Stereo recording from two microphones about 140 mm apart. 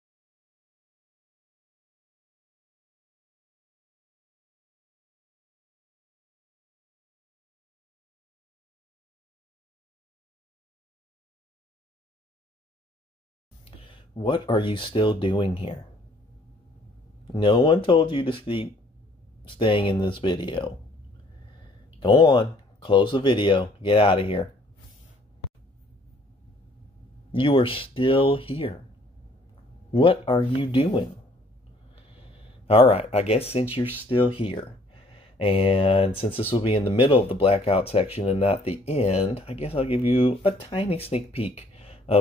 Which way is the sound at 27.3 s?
40° left (ahead or behind).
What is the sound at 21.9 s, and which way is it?
Speech, 35° left (ahead or behind).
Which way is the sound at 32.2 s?
45° left (ahead or behind).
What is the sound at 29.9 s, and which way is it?
Speech, 40° left (ahead or behind).